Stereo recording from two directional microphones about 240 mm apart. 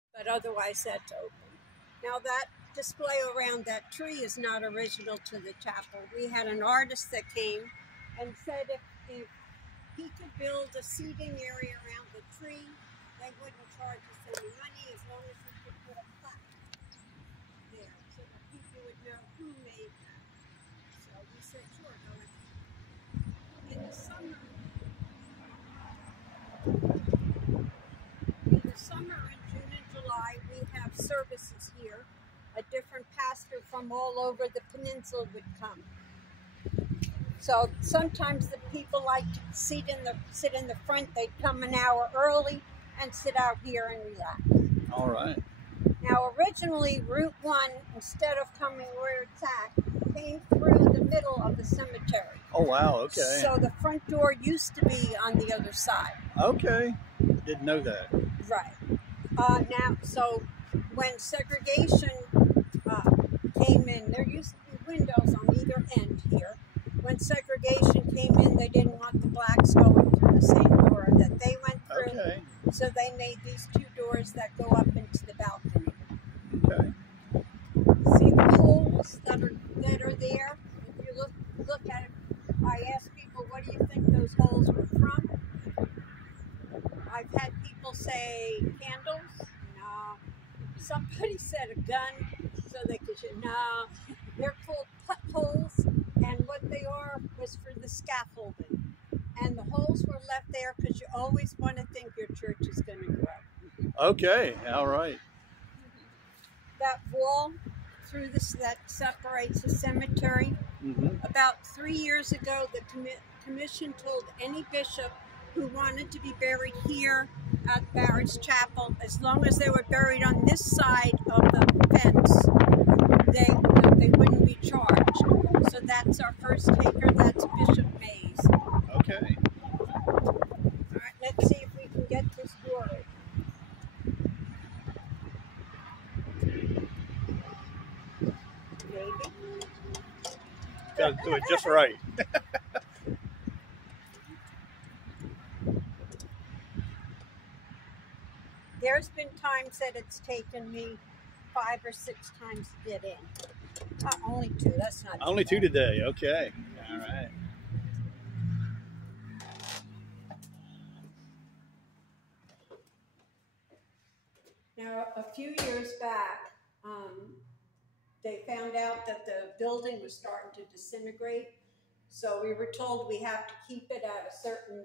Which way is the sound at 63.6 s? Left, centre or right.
Centre.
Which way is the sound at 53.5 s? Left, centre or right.
Right.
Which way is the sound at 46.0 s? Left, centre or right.
Centre.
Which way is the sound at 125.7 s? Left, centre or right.
Right.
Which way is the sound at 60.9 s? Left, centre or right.
Centre.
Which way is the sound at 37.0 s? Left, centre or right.
Centre.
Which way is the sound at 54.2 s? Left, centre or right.
Centre.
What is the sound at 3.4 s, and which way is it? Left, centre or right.
Speech, left.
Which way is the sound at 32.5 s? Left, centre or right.
Centre.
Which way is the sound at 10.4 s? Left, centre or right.
Right.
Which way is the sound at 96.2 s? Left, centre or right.
Centre.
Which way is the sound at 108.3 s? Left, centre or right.
Right.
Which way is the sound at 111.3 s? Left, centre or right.
Right.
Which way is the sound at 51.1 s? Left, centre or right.
Centre.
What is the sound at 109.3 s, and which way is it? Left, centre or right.
Speech, right.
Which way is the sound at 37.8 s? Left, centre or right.
Centre.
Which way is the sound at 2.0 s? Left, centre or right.
Centre.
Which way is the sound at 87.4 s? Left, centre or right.
Centre.